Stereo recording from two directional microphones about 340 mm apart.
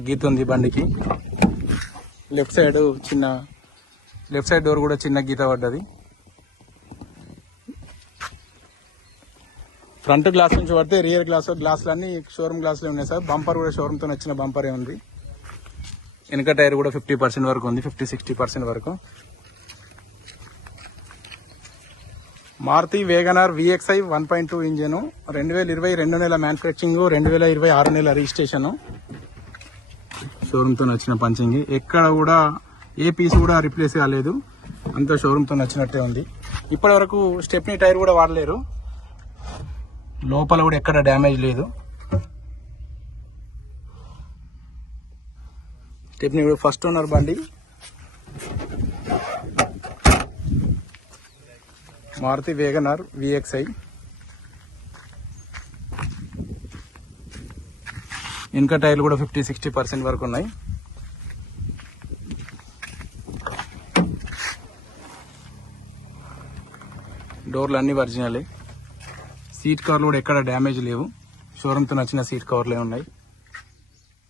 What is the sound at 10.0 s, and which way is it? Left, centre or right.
A man's voice, centre.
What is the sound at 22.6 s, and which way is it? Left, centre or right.
Speech, centre.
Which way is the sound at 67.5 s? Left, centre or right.
Centre.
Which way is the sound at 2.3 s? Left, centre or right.
Centre.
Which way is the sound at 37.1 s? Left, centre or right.
Centre.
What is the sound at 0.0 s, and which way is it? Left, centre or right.
Speech, centre.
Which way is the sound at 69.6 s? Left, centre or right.
Centre.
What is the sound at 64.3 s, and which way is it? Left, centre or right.
Dog, centre.